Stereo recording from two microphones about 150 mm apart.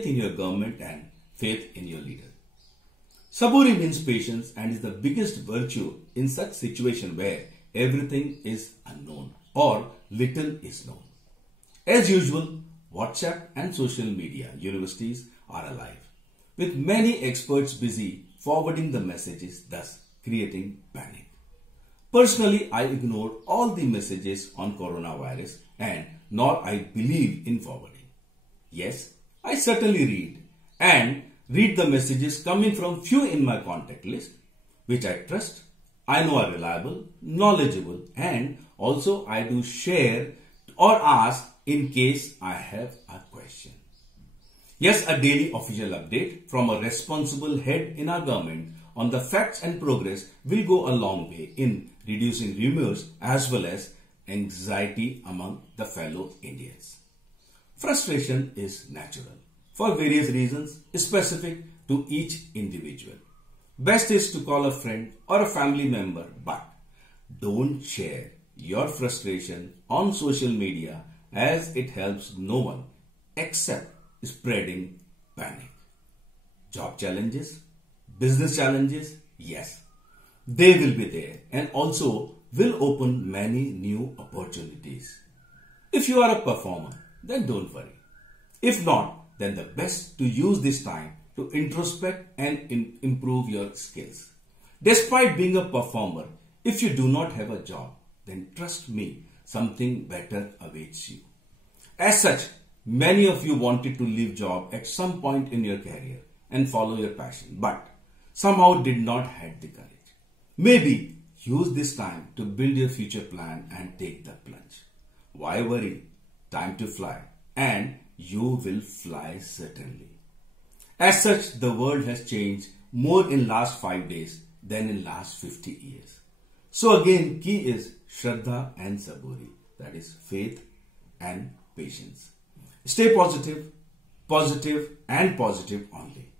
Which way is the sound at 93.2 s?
15° left (ahead or behind).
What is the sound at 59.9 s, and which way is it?
A man's voice, 85° left.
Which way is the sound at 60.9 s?
15° left (ahead or behind).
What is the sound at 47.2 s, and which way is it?
Speech, 15° left (ahead or behind).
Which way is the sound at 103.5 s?
15° left (ahead or behind).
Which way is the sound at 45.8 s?
10° left (ahead or behind).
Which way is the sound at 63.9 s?
10° left (ahead or behind).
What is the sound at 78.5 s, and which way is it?
Speech, 15° left (ahead or behind).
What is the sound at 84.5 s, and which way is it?
Speech, 90° left.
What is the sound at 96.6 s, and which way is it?
Speech, 15° left (ahead or behind).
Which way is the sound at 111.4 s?
15° left (ahead or behind).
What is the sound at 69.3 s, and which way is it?
Speech, 15° left (ahead or behind).